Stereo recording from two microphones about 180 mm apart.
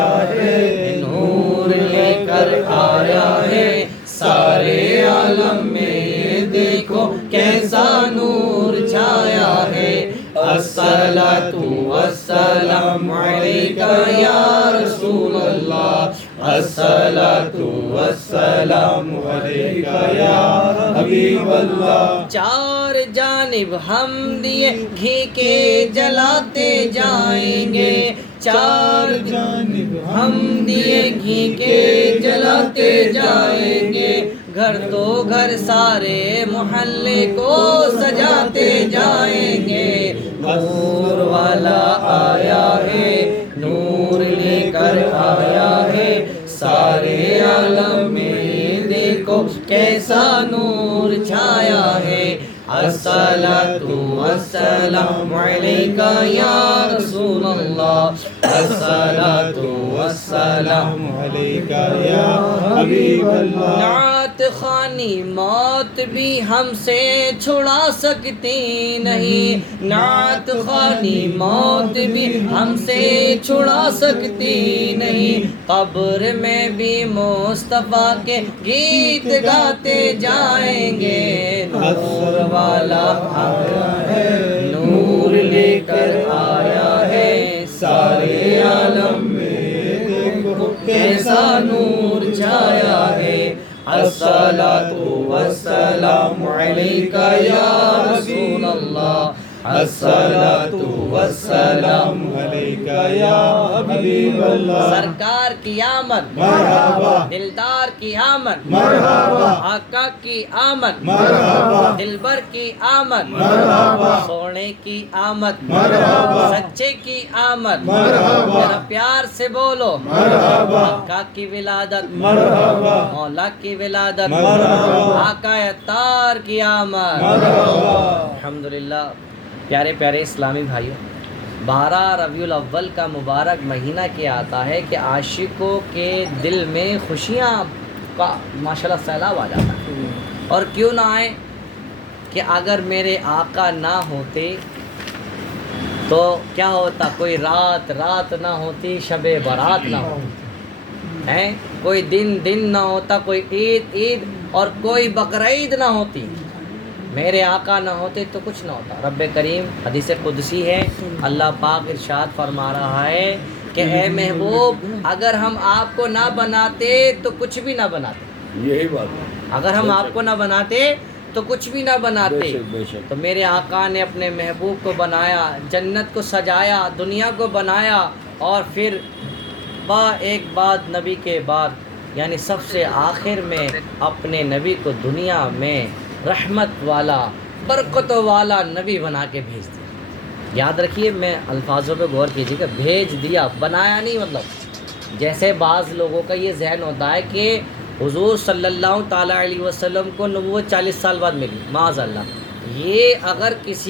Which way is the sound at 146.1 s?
30° right (ahead or behind).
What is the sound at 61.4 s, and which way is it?
Mantra, 45° right (ahead or behind).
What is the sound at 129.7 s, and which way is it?
A man's voice, 30° right (ahead or behind).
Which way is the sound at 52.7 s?
30° right (ahead or behind).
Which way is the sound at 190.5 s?
30° right (ahead or behind).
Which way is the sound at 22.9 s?
30° right (ahead or behind).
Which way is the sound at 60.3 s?
30° right (ahead or behind).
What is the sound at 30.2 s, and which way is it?
Mantra, 30° right (ahead or behind).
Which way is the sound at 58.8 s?
30° right (ahead or behind).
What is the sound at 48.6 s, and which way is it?
A capella, 30° right (ahead or behind).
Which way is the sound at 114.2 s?
30° right (ahead or behind).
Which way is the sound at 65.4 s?
30° right (ahead or behind).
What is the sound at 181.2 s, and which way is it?
Speech, 30° right (ahead or behind).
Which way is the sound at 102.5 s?
50° right (ahead or behind).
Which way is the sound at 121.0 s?
30° right (ahead or behind).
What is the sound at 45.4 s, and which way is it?
Mantra, 30° right (ahead or behind).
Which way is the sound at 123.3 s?
30° right (ahead or behind).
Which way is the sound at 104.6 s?
45° right (ahead or behind).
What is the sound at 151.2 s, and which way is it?
A man's voice, 30° right (ahead or behind).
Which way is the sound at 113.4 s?
15° right (ahead or behind).